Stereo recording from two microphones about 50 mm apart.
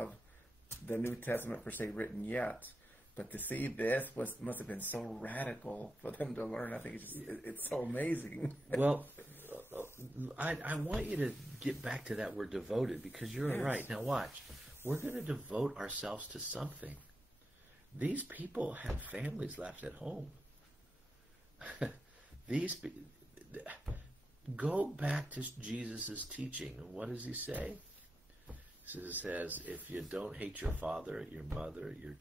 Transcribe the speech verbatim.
the New Testament per se written yet. But to see this was must have been so radical for them to learn. I think it's just, it, it's so amazing. Well, I, I want you to get back to that word devoted, because you're yes. right. Now watch. We're going to devote ourselves to something. These people had families left at home. These go back to Jesus' teaching. What does he say? It says, if you don't hate your father, your mother, your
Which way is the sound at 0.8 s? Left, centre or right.
Left.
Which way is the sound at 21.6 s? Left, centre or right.
Right.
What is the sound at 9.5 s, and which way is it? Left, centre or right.
Speech, right.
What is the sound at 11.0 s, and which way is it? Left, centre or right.
Speech, right.